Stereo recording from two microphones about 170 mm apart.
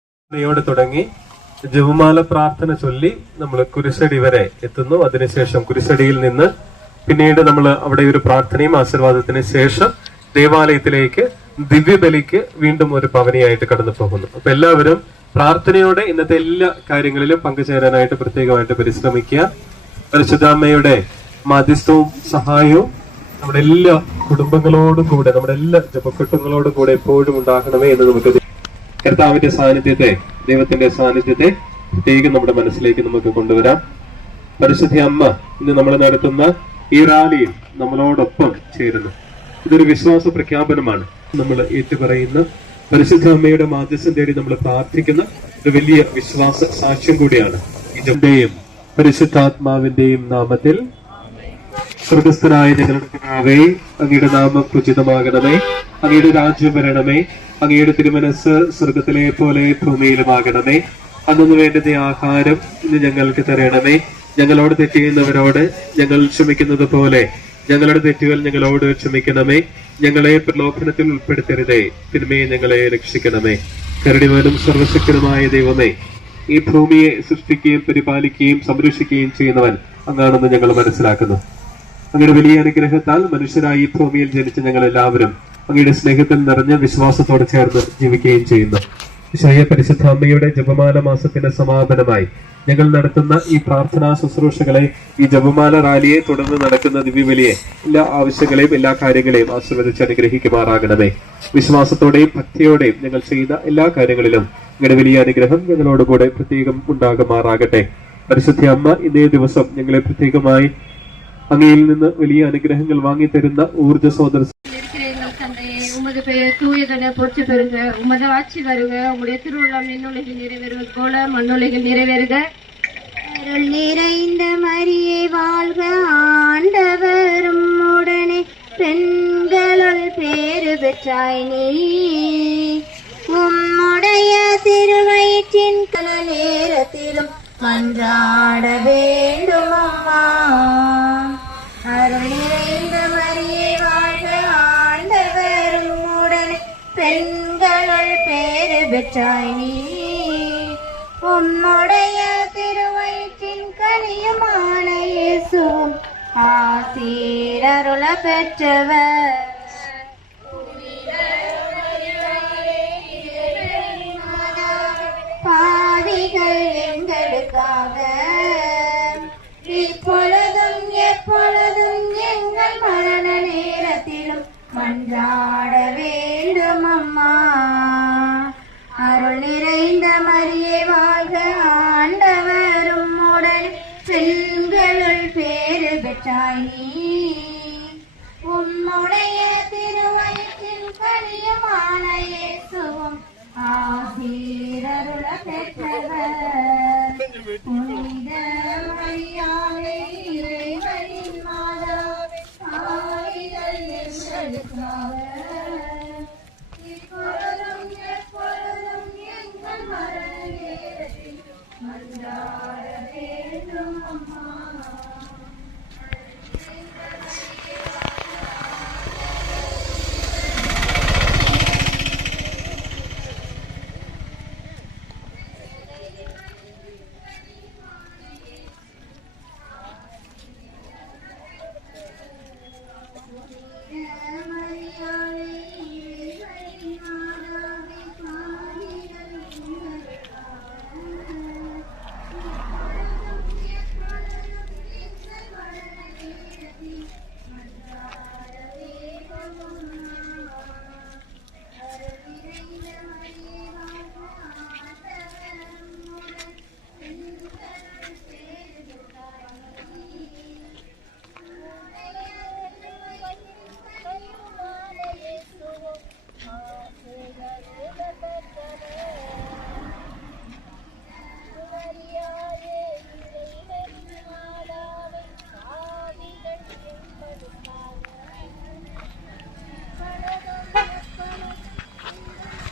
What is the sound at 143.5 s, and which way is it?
Music, 80° right.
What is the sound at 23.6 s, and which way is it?
Speech, 5° right (ahead or behind).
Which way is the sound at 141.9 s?
85° right.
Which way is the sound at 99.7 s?
Centre (ahead or behind).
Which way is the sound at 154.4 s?
50° right (ahead or behind).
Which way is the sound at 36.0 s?
40° right (ahead or behind).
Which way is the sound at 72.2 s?
90° right.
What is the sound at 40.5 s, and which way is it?
Speech, 90° right.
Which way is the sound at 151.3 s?
45° right (ahead or behind).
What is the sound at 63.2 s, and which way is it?
Speech, 70° right (ahead or behind).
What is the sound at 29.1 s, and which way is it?
Speech, 65° right (ahead or behind).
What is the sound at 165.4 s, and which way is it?
Child singing, 45° right (ahead or behind).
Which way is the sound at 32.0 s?
80° right.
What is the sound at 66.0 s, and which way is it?
A man's voice, 90° right.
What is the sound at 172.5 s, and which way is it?
Child singing, 50° right (ahead or behind).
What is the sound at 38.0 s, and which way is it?
Speech, 90° right.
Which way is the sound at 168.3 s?
45° right (ahead or behind).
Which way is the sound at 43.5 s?
Centre (ahead or behind).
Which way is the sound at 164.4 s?
50° right (ahead or behind).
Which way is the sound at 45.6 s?
80° right.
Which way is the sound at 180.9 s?
60° right (ahead or behind).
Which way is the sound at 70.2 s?
Centre (ahead or behind).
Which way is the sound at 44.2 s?
90° right.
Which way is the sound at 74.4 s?
Centre (ahead or behind).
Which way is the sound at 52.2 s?
Centre (ahead or behind).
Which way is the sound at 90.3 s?
Centre (ahead or behind).